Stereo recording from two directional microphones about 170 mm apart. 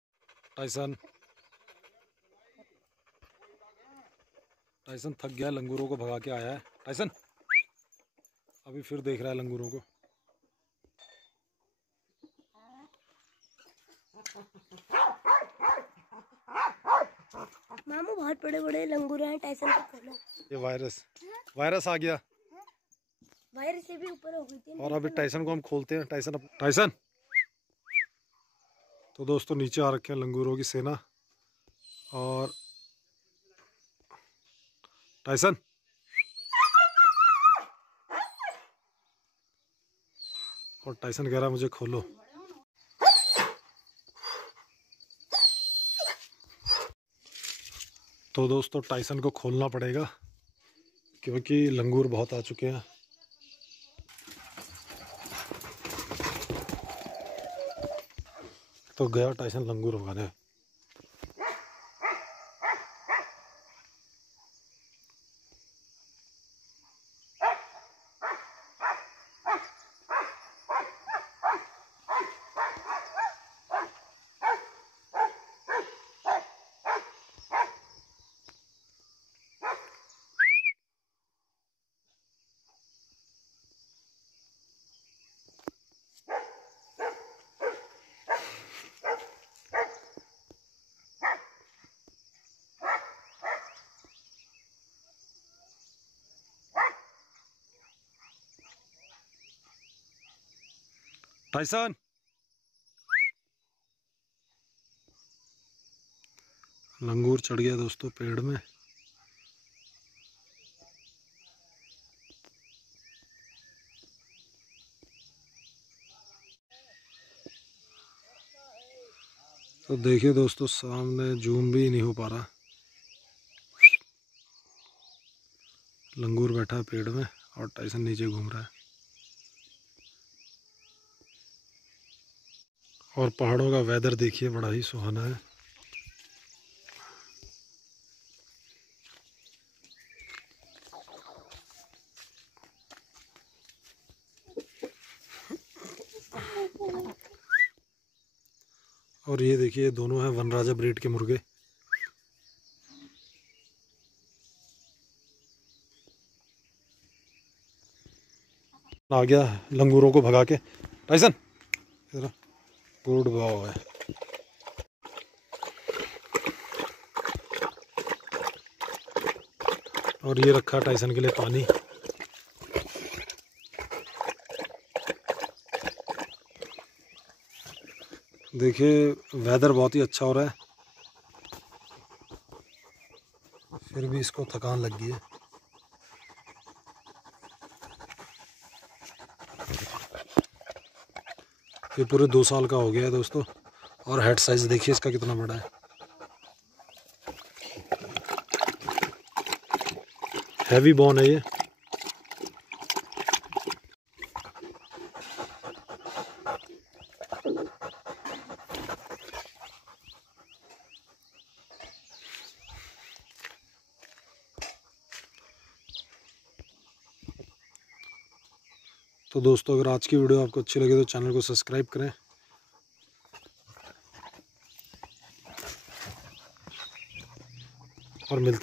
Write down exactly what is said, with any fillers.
Tyson Tyson थक गया, लंगूरों को भगा के आया है। टाइसन अभी फिर देख रहा है लंगूरों को। मामू बहुत बड़े बड़े लंगूर हैं टाइसन को खोलो। ये वायरस वायरस आ गया, वायरस से भी ऊपर हो गई थी। और अभी टाइसन को हम खोलते हैं। टाइसन टाइसन तो दोस्तों नीचे आ रखे हैं लंगूरों की सेना। और टाइसन और टाइसन कह रहा है मुझे खोलो। तो दोस्तों टाइसन को खोलना पड़ेगा क्योंकि लंगूर बहुत आ चुके हैं। तो गया टाइसन लंगूर भगाने। टाइसन लंगूर चढ़ गया दोस्तों पेड़ में। तो देखिए दोस्तों सामने जूम भी नहीं हो पा रहा, लंगूर बैठा है पेड़ में और टाइसन नीचे घूम रहा है। और पहाड़ों का वेदर देखिए बड़ा ही सुहाना है। और ये देखिए दोनों हैं वनराजा ब्रीड के मुर्गे। आ गया लंगूरों को भगा के। टाइसन इधर गुड बॉय। और ये रखा टाइसन के लिए पानी। देखिए वेदर बहुत ही अच्छा हो रहा है, फिर भी इसको थकान लग गई है। ये पूरे दो साल का हो गया है दोस्तों। और हेड साइज देखिए इसका कितना बड़ा है, हैवी बोन है ये। तो दोस्तों अगर आज की वीडियो आपको अच्छी लगे तो चैनल को सब्सक्राइब करें। और मिलते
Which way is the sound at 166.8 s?
35° right (ahead or behind).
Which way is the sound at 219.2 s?
5° left (ahead or behind).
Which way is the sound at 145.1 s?
Centre (ahead or behind).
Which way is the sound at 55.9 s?
5° right (ahead or behind).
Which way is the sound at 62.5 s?
40° right (ahead or behind).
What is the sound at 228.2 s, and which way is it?
Speech, 5° right (ahead or behind).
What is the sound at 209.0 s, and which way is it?
Dog, 20° right (ahead or behind).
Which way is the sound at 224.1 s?
10° left (ahead or behind).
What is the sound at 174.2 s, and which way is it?
Dog, 10° right (ahead or behind).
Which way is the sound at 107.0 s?
10° right (ahead or behind).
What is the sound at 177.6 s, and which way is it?
Speech, 10° right (ahead or behind).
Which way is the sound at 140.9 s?
25° left (ahead or behind).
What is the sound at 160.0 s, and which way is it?
Speech, 5° right (ahead or behind).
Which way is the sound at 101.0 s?
10° right (ahead or behind).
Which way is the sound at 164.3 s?
20° right (ahead or behind).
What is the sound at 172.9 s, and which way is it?
Horse, 50° right (ahead or behind).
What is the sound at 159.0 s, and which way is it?
Speech, centre (ahead or behind).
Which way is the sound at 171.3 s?
35° right (ahead or behind).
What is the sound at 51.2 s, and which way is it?
Speech, 10° right (ahead or behind).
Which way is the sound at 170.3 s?
5° left (ahead or behind).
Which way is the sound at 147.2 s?
Centre (ahead or behind).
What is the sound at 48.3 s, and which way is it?
Speech, 5° right (ahead or behind).